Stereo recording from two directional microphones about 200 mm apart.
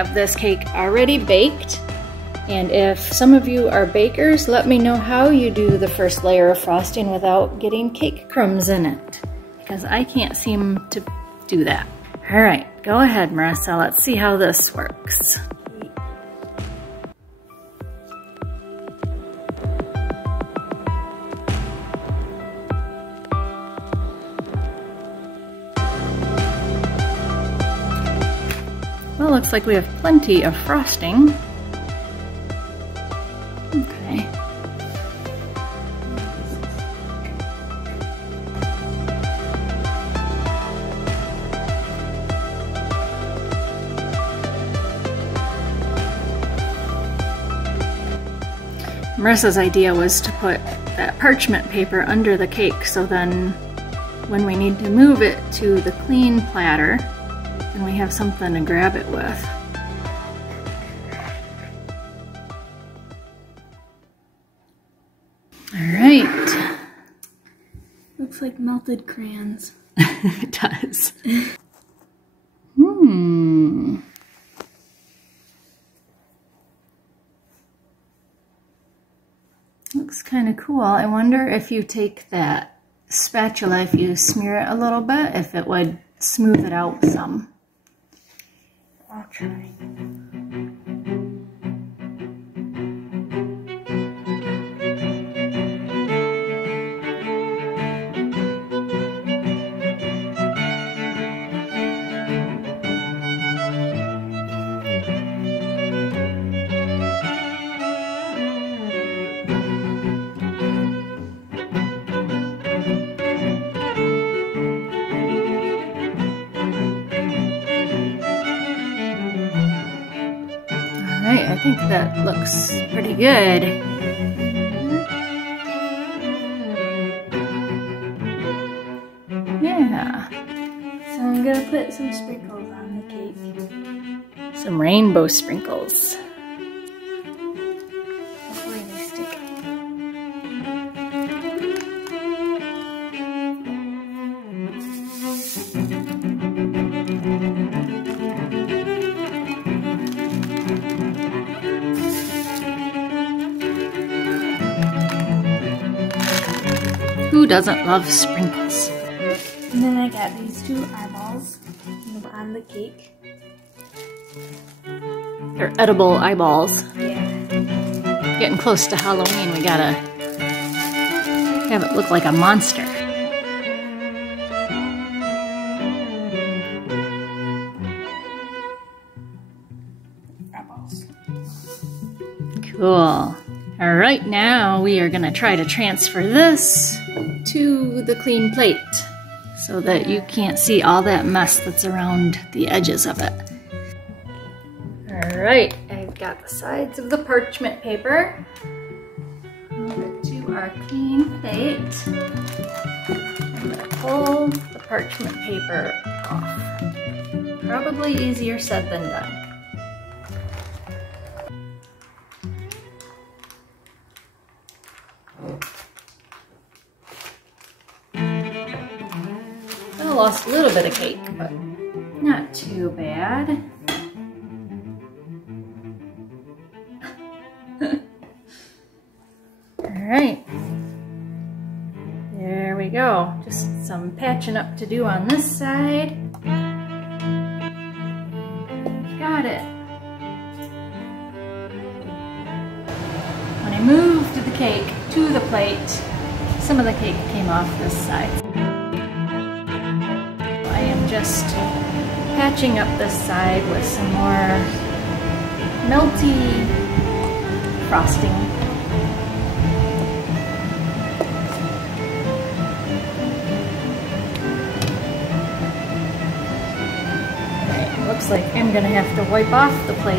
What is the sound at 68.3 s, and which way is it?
A woman's voice, 40° right (ahead or behind).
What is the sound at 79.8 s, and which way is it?
Speech, 10° right (ahead or behind).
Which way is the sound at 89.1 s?
5° left (ahead or behind).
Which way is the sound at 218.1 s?
Centre (ahead or behind).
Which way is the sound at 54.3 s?
Centre (ahead or behind).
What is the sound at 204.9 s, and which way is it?
Speech, 5° right (ahead or behind).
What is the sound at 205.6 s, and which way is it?
Speech, centre (ahead or behind).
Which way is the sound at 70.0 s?
5° left (ahead or behind).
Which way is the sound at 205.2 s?
15° right (ahead or behind).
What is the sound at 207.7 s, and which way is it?
Speech, 10° right (ahead or behind).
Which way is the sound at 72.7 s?
15° right (ahead or behind).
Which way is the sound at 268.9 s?
5° left (ahead or behind).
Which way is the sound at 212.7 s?
20° right (ahead or behind).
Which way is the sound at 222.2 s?
Centre (ahead or behind).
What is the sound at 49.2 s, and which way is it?
Speech, centre (ahead or behind).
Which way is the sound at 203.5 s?
15° right (ahead or behind).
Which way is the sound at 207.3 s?
Centre (ahead or behind).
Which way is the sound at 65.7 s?
Centre (ahead or behind).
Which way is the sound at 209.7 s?
Centre (ahead or behind).